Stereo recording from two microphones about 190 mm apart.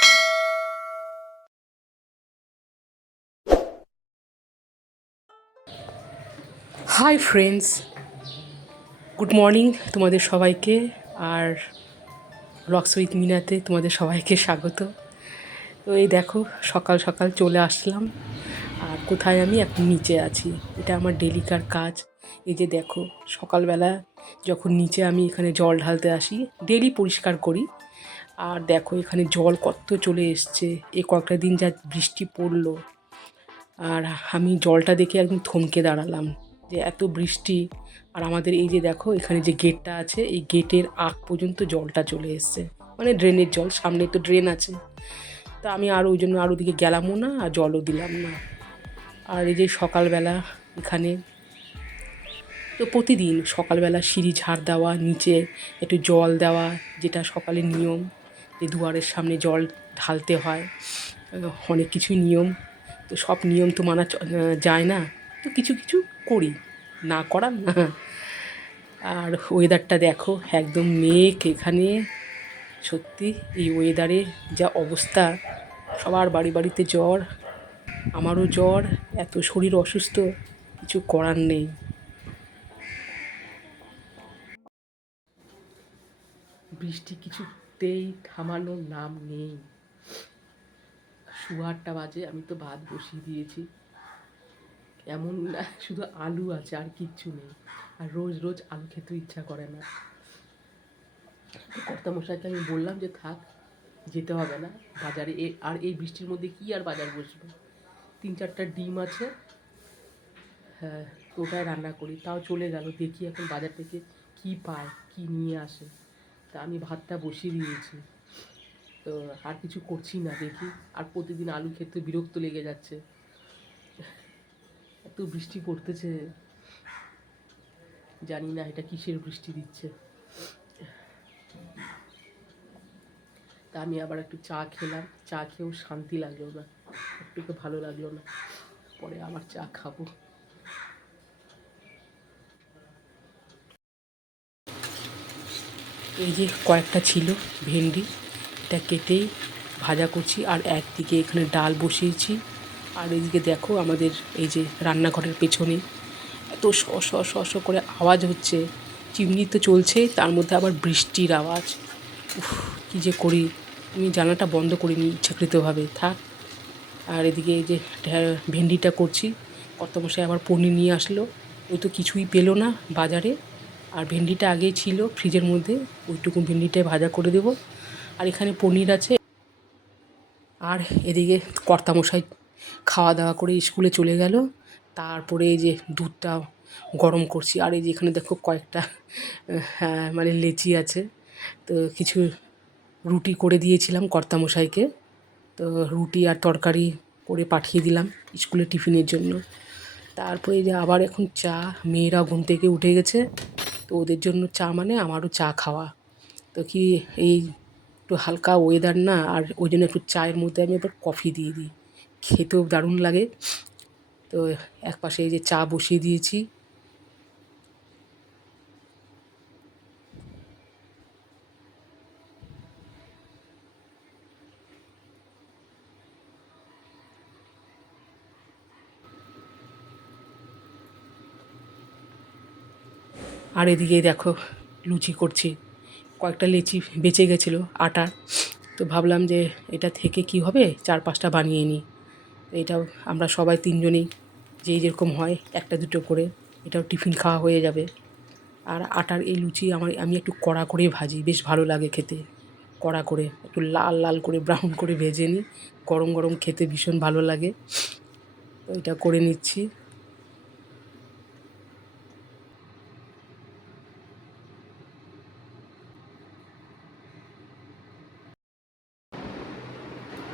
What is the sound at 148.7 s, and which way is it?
Speech, 10° right (ahead or behind).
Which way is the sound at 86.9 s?
5° right (ahead or behind).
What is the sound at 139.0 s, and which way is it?
Speech, 5° right (ahead or behind).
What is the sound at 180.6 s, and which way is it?
Speech, 15° right (ahead or behind).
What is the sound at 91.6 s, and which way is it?
Speech, 5° right (ahead or behind).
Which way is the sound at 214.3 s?
15° right (ahead or behind).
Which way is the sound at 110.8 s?
5° right (ahead or behind).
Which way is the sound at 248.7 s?
15° right (ahead or behind).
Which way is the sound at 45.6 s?
10° right (ahead or behind).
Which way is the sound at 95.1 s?
5° right (ahead or behind).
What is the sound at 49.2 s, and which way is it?
Speech, 10° right (ahead or behind).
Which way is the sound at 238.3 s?
Centre (ahead or behind).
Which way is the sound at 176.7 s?
5° right (ahead or behind).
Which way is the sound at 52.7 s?
10° right (ahead or behind).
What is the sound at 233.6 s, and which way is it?
Speech, 10° right (ahead or behind).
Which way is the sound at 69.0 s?
5° right (ahead or behind).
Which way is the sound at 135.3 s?
5° right (ahead or behind).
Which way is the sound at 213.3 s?
5° right (ahead or behind).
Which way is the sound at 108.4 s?
5° right (ahead or behind).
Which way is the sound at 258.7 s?
10° right (ahead or behind).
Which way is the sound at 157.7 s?
Centre (ahead or behind).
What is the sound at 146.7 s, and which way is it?
Speech, 10° right (ahead or behind).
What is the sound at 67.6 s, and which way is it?
Speech, 5° right (ahead or behind).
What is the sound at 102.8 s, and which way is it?
Speech, 5° right (ahead or behind).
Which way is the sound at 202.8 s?
15° right (ahead or behind).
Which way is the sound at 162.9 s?
5° right (ahead or behind).